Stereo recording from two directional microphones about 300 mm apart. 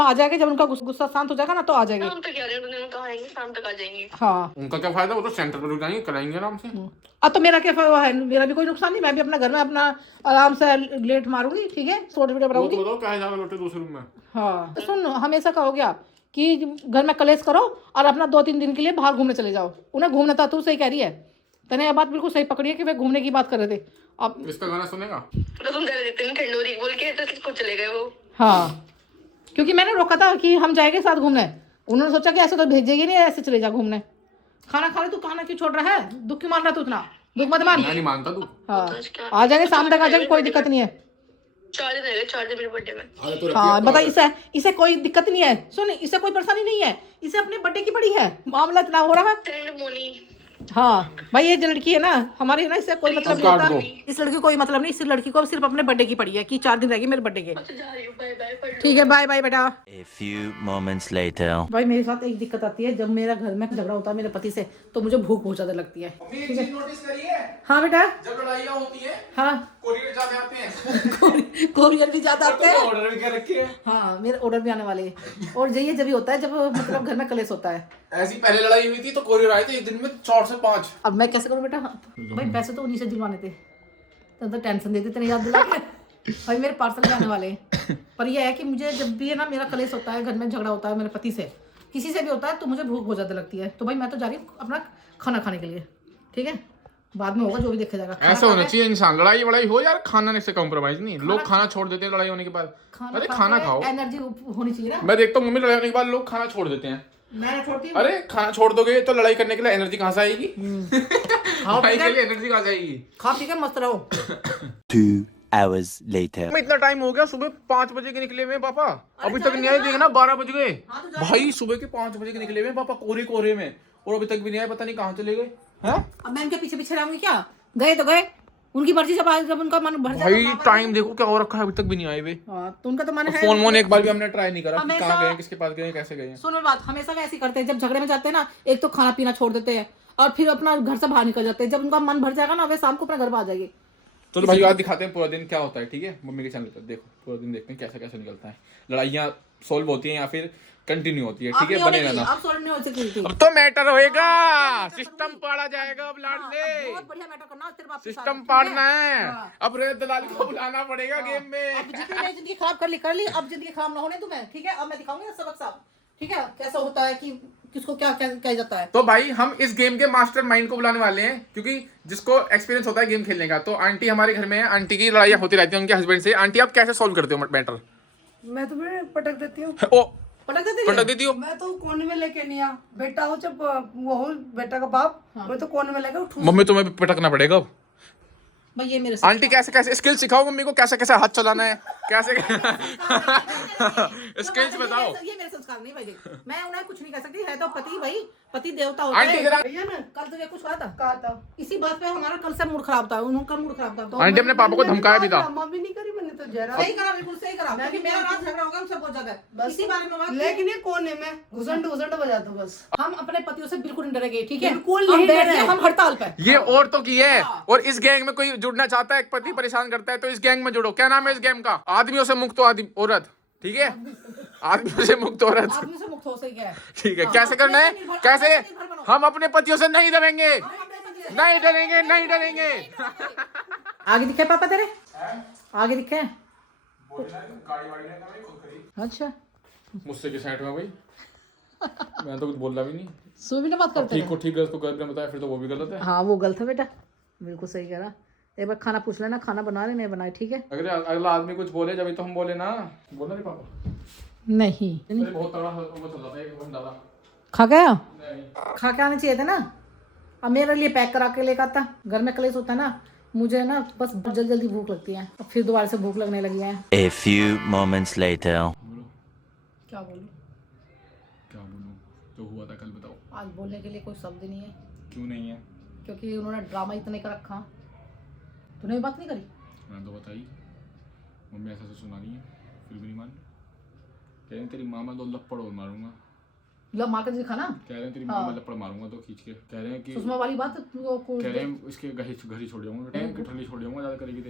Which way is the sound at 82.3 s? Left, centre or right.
Centre.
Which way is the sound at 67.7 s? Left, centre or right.
Centre.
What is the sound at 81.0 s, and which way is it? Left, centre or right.
Speech, centre.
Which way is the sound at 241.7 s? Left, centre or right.
Centre.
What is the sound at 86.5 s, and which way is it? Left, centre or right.
A woman's voice, centre.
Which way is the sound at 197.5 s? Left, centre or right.
Centre.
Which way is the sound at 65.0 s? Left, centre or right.
Centre.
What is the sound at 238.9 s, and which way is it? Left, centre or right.
Speech, centre.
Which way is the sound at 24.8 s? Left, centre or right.
Centre.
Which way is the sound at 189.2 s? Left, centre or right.
Centre.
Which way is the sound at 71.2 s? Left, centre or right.
Left.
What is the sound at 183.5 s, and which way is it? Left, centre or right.
Speech, centre.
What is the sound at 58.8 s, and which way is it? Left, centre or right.
A woman's voice, centre.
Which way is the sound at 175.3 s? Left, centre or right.
Centre.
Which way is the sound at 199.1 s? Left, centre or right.
Centre.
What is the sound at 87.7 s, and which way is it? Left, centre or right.
Speech, centre.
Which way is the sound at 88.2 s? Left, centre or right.
Centre.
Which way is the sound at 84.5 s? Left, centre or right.
Centre.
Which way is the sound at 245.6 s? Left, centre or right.
Centre.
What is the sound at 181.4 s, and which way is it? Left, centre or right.
Speech, right.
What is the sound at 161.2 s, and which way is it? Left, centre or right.
Speech, centre.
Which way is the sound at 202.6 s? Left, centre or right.
Centre.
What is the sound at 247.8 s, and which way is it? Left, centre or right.
A woman's voice, centre.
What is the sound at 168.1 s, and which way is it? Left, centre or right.
Speech, centre.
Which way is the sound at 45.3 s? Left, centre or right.
Centre.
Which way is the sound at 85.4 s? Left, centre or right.
Centre.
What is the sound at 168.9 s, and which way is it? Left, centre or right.
Speech, centre.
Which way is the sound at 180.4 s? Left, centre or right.
Right.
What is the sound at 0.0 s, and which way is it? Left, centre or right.
Speech, centre.